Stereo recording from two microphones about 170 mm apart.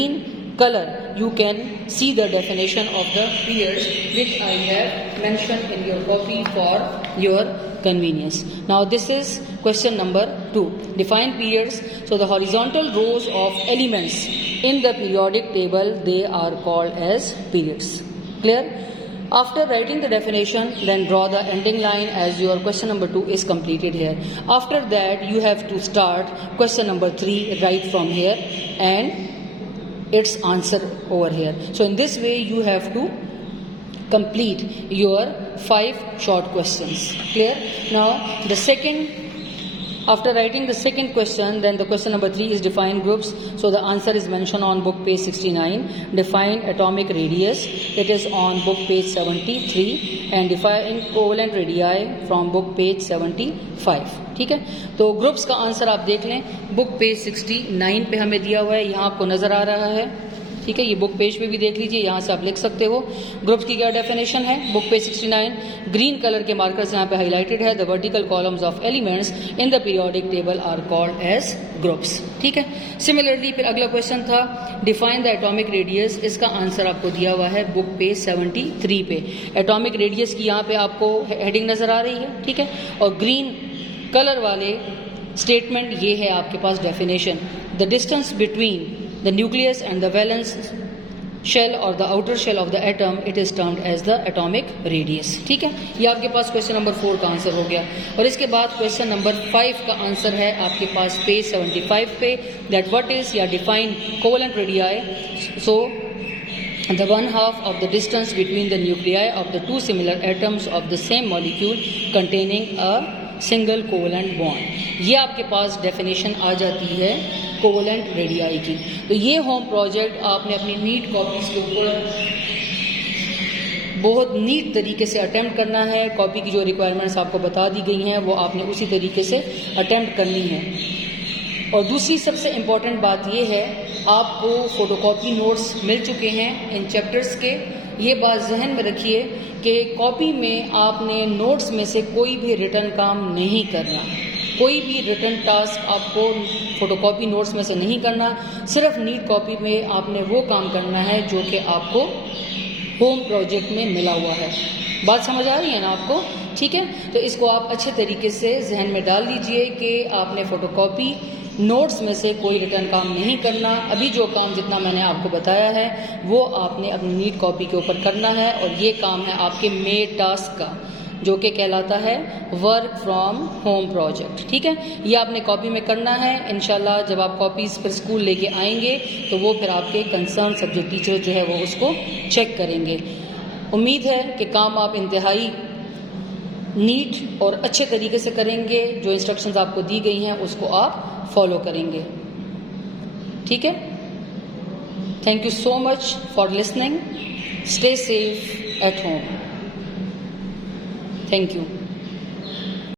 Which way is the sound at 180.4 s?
40° right (ahead or behind).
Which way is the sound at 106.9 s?
35° right (ahead or behind).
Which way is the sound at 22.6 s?
30° right (ahead or behind).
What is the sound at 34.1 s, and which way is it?
A woman's voice, 40° right (ahead or behind).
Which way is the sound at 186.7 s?
40° right (ahead or behind).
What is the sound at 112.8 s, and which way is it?
A woman's voice, 40° right (ahead or behind).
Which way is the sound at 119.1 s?
35° right (ahead or behind).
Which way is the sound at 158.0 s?
45° right (ahead or behind).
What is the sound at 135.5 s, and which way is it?
A woman's voice, 50° right (ahead or behind).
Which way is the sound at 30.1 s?
40° right (ahead or behind).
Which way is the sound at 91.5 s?
40° right (ahead or behind).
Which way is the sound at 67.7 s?
35° right (ahead or behind).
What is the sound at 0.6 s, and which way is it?
A woman's voice, 30° right (ahead or behind).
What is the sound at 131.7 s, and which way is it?
A woman's voice, 40° right (ahead or behind).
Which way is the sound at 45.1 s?
35° right (ahead or behind).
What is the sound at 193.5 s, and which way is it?
A woman's voice, 40° right (ahead or behind).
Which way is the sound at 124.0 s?
45° right (ahead or behind).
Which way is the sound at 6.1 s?
60° right (ahead or behind).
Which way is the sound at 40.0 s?
35° right (ahead or behind).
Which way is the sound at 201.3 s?
40° right (ahead or behind).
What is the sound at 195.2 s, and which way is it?
A woman's voice, 40° right (ahead or behind).